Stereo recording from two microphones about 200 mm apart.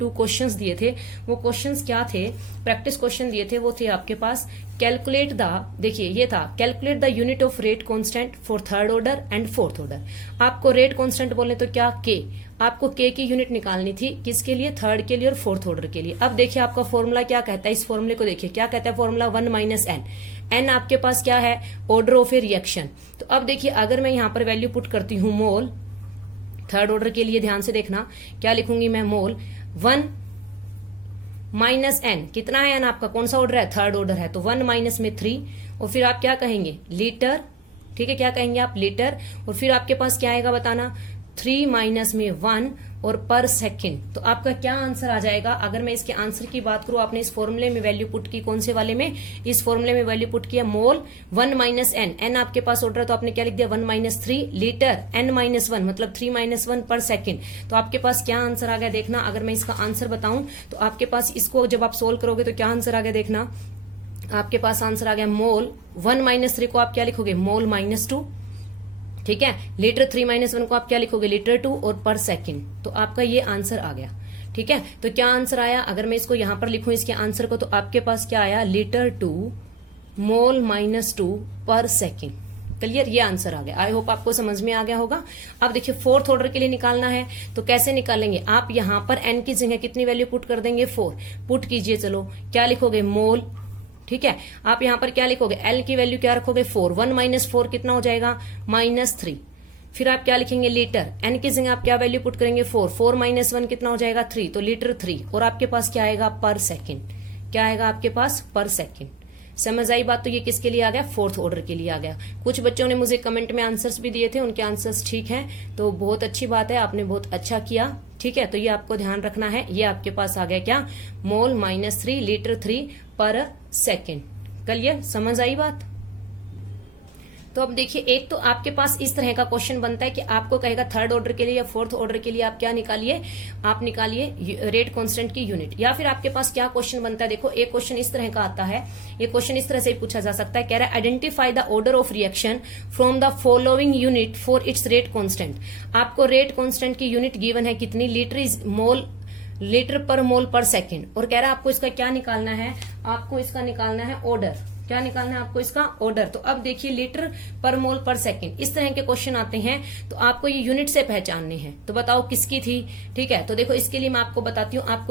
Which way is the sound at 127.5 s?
40° right (ahead or behind).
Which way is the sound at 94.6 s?
45° right (ahead or behind).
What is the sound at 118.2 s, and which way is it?
A woman's voice, 40° right (ahead or behind).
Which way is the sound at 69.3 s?
45° right (ahead or behind).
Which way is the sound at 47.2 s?
40° right (ahead or behind).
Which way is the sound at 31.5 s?
45° right (ahead or behind).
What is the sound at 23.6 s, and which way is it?
A woman's voice, 40° right (ahead or behind).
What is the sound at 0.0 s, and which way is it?
A woman's voice, 40° right (ahead or behind).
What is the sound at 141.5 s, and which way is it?
A woman's voice, 45° right (ahead or behind).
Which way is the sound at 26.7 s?
45° right (ahead or behind).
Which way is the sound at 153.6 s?
50° right (ahead or behind).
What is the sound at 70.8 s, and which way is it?
A woman's voice, 45° right (ahead or behind).